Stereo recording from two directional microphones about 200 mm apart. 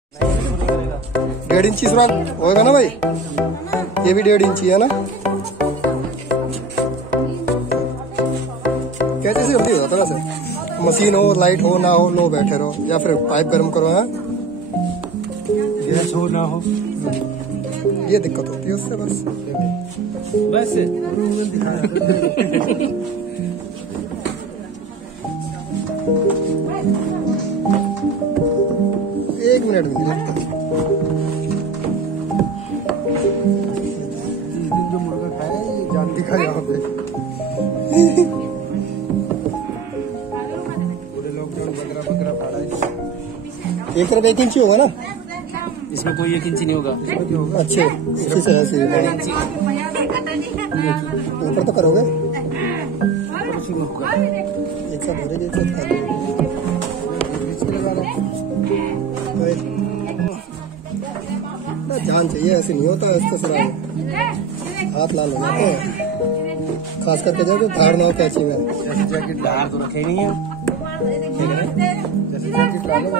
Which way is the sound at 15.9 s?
35° left (ahead or behind).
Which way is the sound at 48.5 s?
90° left.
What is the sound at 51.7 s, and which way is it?
Speech, 80° left.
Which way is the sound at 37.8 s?
55° left (ahead or behind).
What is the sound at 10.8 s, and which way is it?
Speech, 50° left (ahead or behind).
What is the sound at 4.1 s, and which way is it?
Speech, 45° left (ahead or behind).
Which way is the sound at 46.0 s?
50° left (ahead or behind).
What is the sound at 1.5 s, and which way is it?
Speech, 45° left (ahead or behind).